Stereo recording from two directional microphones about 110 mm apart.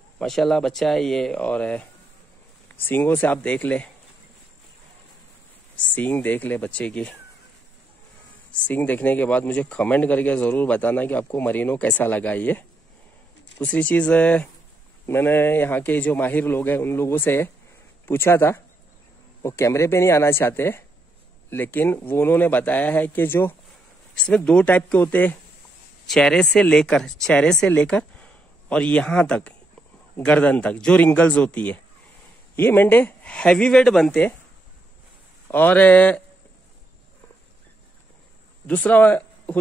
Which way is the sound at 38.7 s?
15° left (ahead or behind).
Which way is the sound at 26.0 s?
5° left (ahead or behind).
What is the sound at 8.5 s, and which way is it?
A man's voice, 10° left (ahead or behind).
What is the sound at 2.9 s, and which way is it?
Speech, 15° left (ahead or behind).